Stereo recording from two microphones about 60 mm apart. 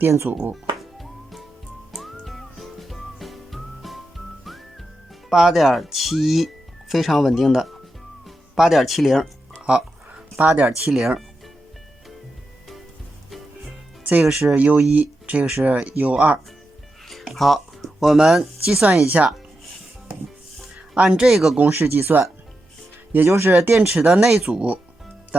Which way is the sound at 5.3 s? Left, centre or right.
Centre.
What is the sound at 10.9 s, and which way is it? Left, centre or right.
Speech, centre.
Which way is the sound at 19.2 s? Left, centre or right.
Right.